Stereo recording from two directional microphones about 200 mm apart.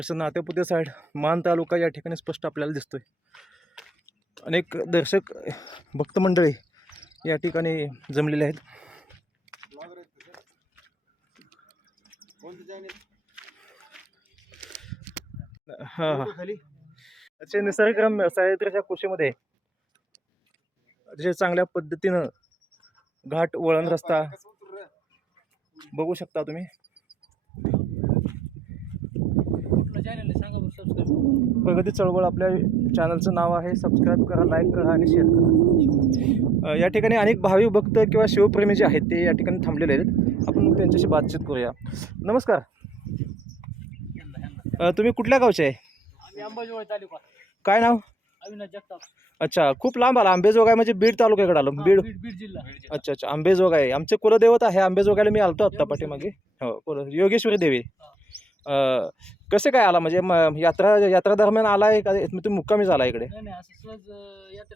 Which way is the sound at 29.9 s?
50° right (ahead or behind).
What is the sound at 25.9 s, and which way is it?
Speech, 10° right (ahead or behind).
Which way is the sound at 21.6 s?
5° left (ahead or behind).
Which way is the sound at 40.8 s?
15° right (ahead or behind).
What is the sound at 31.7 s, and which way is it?
Speech, 10° right (ahead or behind).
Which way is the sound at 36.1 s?
5° right (ahead or behind).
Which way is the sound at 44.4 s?
Centre (ahead or behind).